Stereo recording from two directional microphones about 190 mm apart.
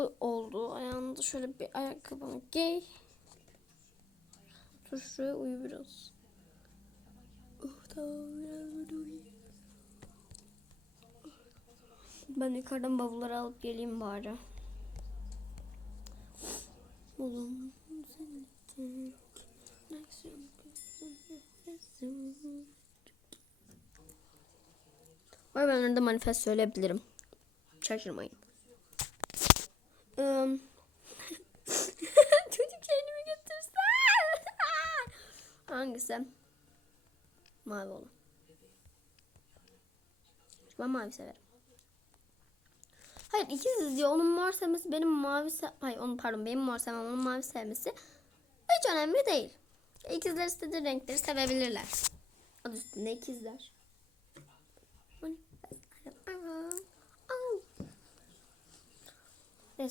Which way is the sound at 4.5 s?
5° left (ahead or behind).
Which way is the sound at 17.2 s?
15° right (ahead or behind).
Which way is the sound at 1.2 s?
5° left (ahead or behind).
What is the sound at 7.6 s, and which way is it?
Speech, centre (ahead or behind).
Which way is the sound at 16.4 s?
10° right (ahead or behind).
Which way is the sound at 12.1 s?
10° right (ahead or behind).